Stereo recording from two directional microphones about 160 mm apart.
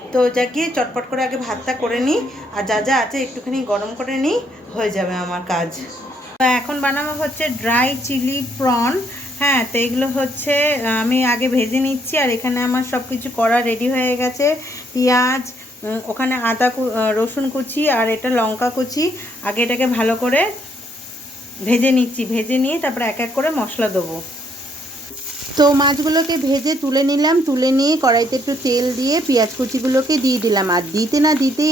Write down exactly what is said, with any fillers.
তো যা গিয়ে চটপট করে আগে ভাতটা করে নিই, আর যা যা আছে একটুখানি গরম করে নিই, হয়ে যাবে আমার কাজ। তো এখন বানাবো হচ্ছে ড্রাই চিলি প্রন। হ্যাঁ, তো এগুলো হচ্ছে আমি আগে ভেজে নিচ্ছি, আর এখানে আমার সব কিছু করা রেডি হয়ে গেছে। পেঁয়াজ, ওখানে আদা রসুন কুচি, আর এটা লঙ্কা কুচি। আগে এটাকে ভালো করে ভেজে নিচ্ছি, ভেজে নিয়ে তারপরে এক এক করে মশলা দেবো। তো মাছগুলোকে ভেজে তুলে নিলাম, তুলে নিয়ে কড়াইতে একটু তেল দিয়ে পেঁয়াজ কুচিগুলোকে দিয়ে দিলাম, আর দিতে না দিতেই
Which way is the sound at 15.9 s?
10° left (ahead or behind).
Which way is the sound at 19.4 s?
10° left (ahead or behind).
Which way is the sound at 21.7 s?
5° left (ahead or behind).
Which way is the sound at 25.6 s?
25° right (ahead or behind).